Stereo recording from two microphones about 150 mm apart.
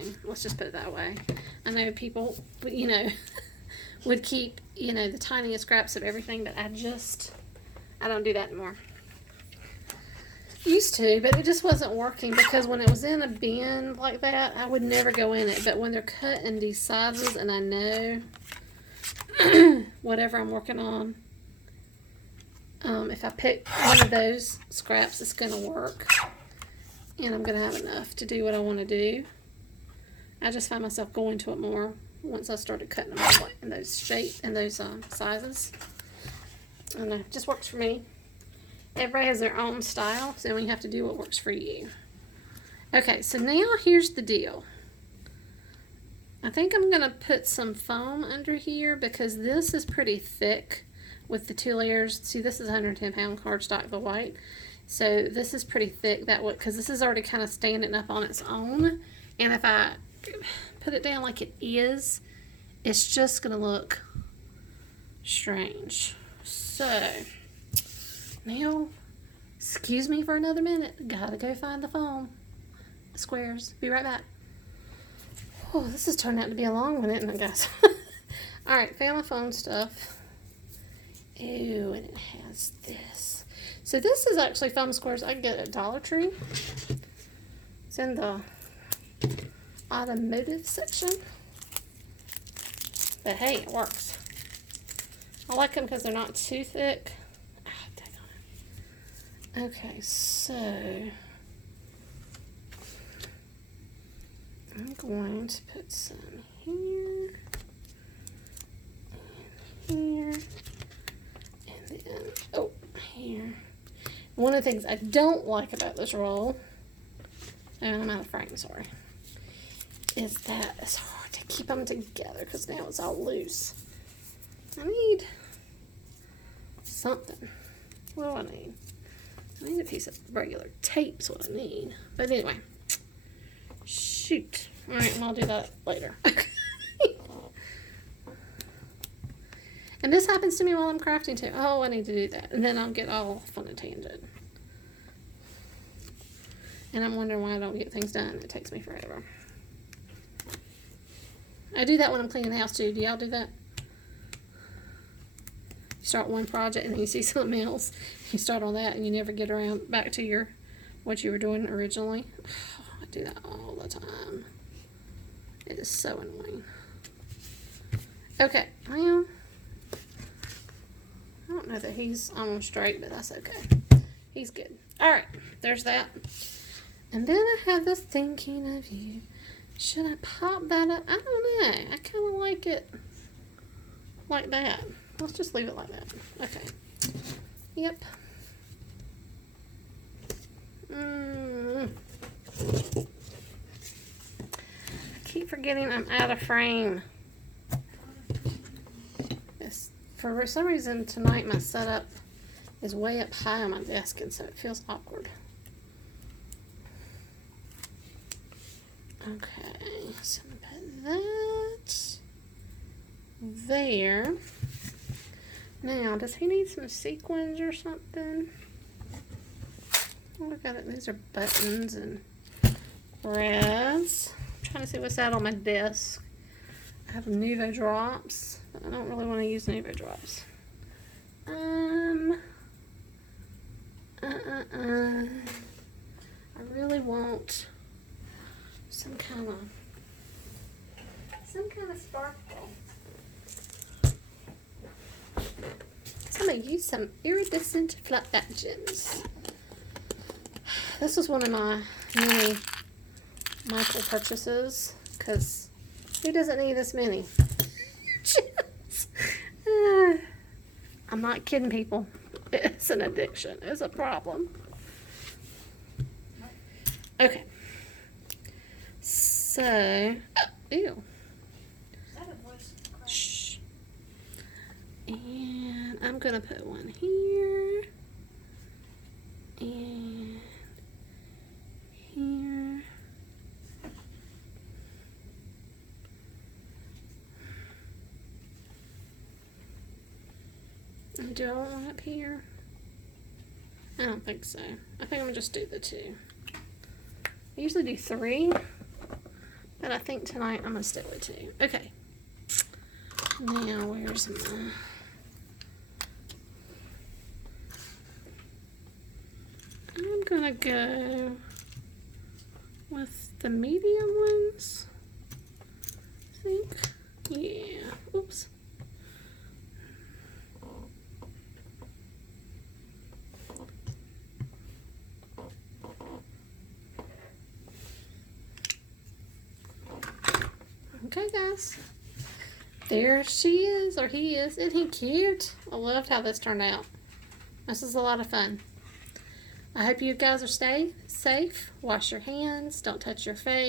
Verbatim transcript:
Let's just put it that way. I know people, you know, would keep, you know, the tiniest scraps of everything, but I just, I don't do that anymore. Used to, but it just wasn't working, because when it was in a bin like that, I would never go in it. But when they're cut in these sizes and I know whatever I'm working on, um, if I pick one of those scraps, it's going to work. And I'm going to have enough to do what I want to do. I just find myself going to it more once I started cutting them out in those shapes and those um, sizes. I don't know, it just works for me. Everybody has their own style, so we have to do what works for you. Okay, so now here's the deal. I think I'm going to put some foam under here, because this is pretty thick with the two layers. See, this is one hundred ten pound cardstock, the white. So this is pretty thick, that way, because this is already kind of standing up on its own. And if I put it down like it is, it's just going to look strange. So now, excuse me for another minute. Gotta go find the foam. Squares. Be right back. Oh, this has turned out to be a long one, isn't it, guys? Alright, found my foam stuff. Ew, and it has this. So this is actually foam squares I get at Dollar Tree. It's in the automotive section. But hey, it works. I like them because they're not too thick. Okay, so I'm going to put some here, and here, and then, oh, here. One of the things I don't like about this roll, and I'm out of frame, sorry, is that it's hard to keep them together because now it's all loose. I need something. What do I need? I need a piece of regular tape is what I need. But anyway, shoot. Alright, and I'll do that later. And this happens to me while I'm crafting too. Oh, I need to do that. And then I'll get all off on a tangent. And I'm wondering why I don't get things done. It takes me forever. I do that when I'm cleaning the house too. Do y'all do that? You start one project and then you see something else. You start on that and you never get around back to your what you were doing originally. Oh, I do that all the time. It is so annoying. Okay, well, I don't know that he's almost straight, but that's okay. He's good. Alright, there's that. And then I have this thinking of you. Should I pop that up? I don't know. I kind of like it like that. Let's just leave it like that. Okay. Yep. Mm. I keep forgetting I'm out of frame. It's, for some reason tonight my setup is way up high on my desk, and so it feels awkward. Okay, so I'm gonna put that there. Now, does he need some sequins or something? Look at it. These are buttons and threads. I'm trying to see what's out on my desk. I have Nuvo drops, but I don't really want to use Nuvo drops. Um, uh, uh, uh. I really want some kind of, some kind of sparkle. So I'm going to use some iridescent flat back gems. This was one of my mini Michael purchases, because who doesn't need this many? uh, I'm not kidding, people. It's an addiction. It's a problem. Okay. So, oh, ew. Shh. And I'm going to put one here. And here. And do I want one up here? I don't think so. I think I'm going to just do the two. I usually do three, but I think tonight I'm going to stick with two. Okay. Now, where's my... I'm going to go with the medium ones, I think. Yeah. Oops. Okay, guys. There she is, or he is. Isn't he cute? I loved how this turned out. This is a lot of fun. I hope you guys are stay safe. Wash your hands. Don't touch your face.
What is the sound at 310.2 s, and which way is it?
Speech, 45° right (ahead or behind).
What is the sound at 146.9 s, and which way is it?
A woman's voice, 35° right (ahead or behind).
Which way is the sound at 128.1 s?
20° right (ahead or behind).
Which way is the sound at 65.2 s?
40° right (ahead or behind).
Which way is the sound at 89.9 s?
20° right (ahead or behind).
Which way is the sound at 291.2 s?
35° right (ahead or behind).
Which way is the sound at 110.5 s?
Centre (ahead or behind).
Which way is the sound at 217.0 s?
Centre (ahead or behind).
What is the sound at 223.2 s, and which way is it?
Speech, 50° right (ahead or behind).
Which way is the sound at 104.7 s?
25° right (ahead or behind).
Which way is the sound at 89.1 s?
20° left (ahead or behind).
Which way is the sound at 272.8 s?
45° right (ahead or behind).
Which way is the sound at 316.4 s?
35° right (ahead or behind).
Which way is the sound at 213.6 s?
30° right (ahead or behind).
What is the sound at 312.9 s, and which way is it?
A woman's voice, 45° right (ahead or behind).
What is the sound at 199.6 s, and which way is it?
A woman's voice, 25° right (ahead or behind).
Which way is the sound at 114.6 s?
30° right (ahead or behind).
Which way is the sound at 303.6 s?
35° right (ahead or behind).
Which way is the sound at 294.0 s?
35° right (ahead or behind).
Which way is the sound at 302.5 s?
40° right (ahead or behind).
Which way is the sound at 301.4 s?
40° right (ahead or behind).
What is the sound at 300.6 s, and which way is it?
Speech, 20° right (ahead or behind).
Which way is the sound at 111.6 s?
25° right (ahead or behind).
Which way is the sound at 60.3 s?
45° right (ahead or behind).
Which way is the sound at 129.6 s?
45° right (ahead or behind).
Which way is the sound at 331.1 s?
25° right (ahead or behind).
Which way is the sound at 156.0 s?
30° right (ahead or behind).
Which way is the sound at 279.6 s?
45° right (ahead or behind).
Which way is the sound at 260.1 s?
5° right (ahead or behind).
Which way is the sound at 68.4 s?
30° right (ahead or behind).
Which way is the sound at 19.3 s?
35° right (ahead or behind).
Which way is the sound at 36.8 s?
25° right (ahead or behind).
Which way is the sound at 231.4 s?
Centre (ahead or behind).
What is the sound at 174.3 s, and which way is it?
A woman's voice, 35° right (ahead or behind).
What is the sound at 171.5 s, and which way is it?
Speech, 20° right (ahead or behind).